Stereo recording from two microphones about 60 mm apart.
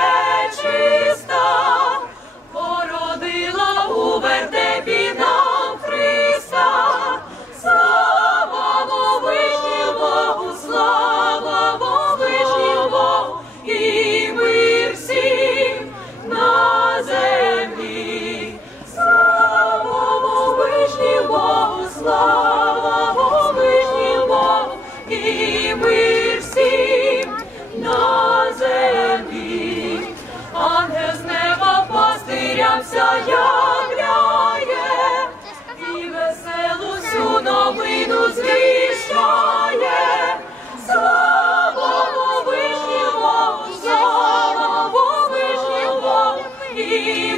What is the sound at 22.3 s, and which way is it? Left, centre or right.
A capella, left.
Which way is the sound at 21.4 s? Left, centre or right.
Centre.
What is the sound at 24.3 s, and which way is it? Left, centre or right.
Choir, left.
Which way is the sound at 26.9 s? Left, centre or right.
Centre.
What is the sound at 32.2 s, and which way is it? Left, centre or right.
Music, centre.